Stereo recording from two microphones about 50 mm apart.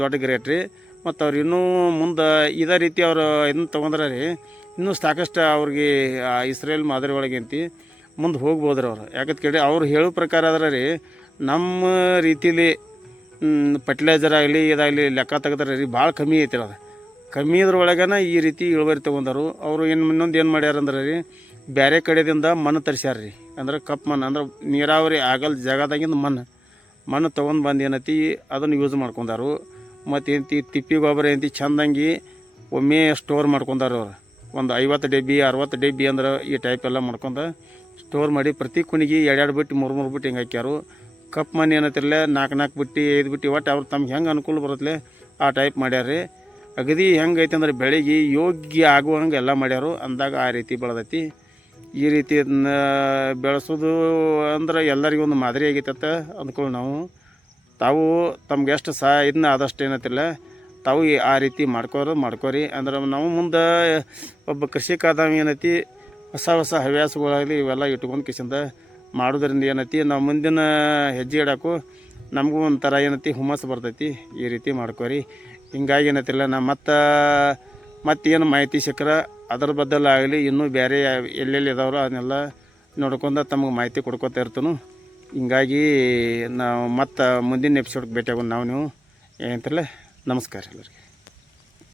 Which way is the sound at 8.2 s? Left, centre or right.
Right.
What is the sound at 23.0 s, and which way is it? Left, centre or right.
A man's voice, right.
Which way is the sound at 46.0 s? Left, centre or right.
Right.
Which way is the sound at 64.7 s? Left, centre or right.
Right.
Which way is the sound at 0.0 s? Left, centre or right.
Centre.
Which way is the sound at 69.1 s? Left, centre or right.
Centre.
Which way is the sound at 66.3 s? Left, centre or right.
Centre.